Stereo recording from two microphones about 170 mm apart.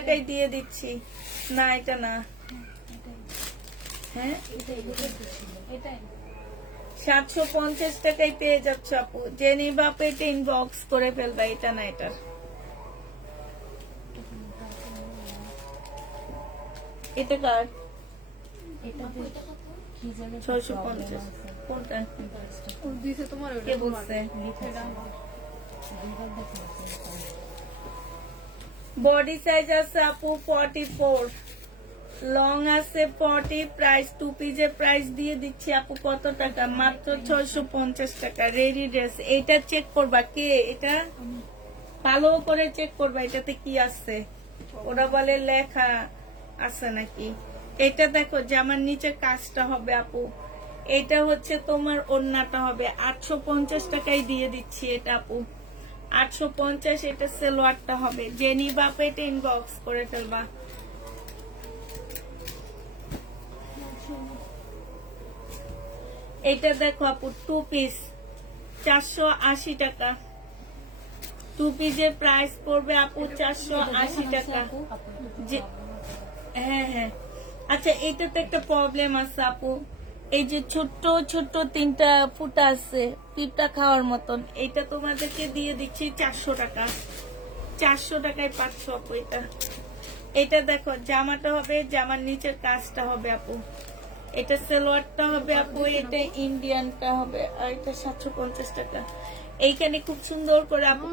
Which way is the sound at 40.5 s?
45° right (ahead or behind).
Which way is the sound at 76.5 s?
45° right (ahead or behind).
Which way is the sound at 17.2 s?
35° right (ahead or behind).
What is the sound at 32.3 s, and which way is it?
Speech, 55° right (ahead or behind).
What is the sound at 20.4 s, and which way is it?
Speech, 40° right (ahead or behind).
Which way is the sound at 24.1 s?
50° right (ahead or behind).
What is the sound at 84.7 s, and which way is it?
A woman's voice, 45° right (ahead or behind).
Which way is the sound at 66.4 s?
45° right (ahead or behind).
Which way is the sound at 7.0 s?
50° right (ahead or behind).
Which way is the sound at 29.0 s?
55° right (ahead or behind).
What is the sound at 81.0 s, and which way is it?
Speech, 35° right (ahead or behind).